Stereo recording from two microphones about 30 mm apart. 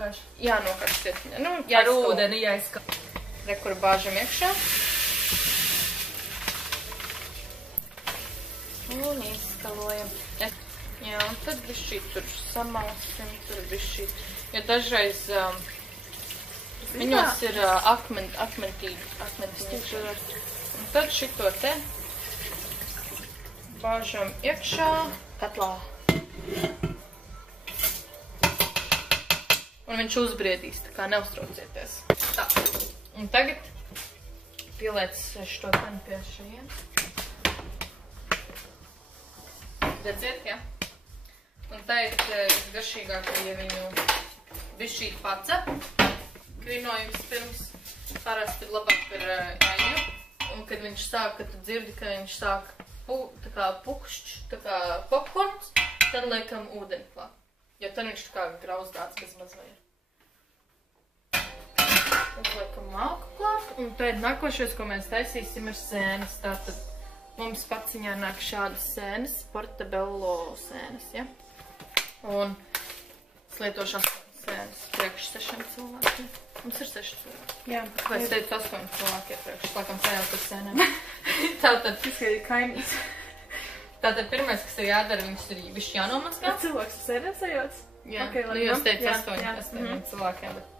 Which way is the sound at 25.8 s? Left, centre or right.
Centre.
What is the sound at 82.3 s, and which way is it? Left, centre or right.
Speech, left.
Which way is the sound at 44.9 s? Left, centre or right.
Centre.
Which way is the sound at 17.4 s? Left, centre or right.
Centre.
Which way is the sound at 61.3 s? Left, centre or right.
Centre.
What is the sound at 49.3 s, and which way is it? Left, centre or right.
Music, centre.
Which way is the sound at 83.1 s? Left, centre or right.
Left.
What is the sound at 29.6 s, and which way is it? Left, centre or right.
Chopping, centre.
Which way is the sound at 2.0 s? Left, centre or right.
Centre.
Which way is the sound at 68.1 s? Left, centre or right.
Centre.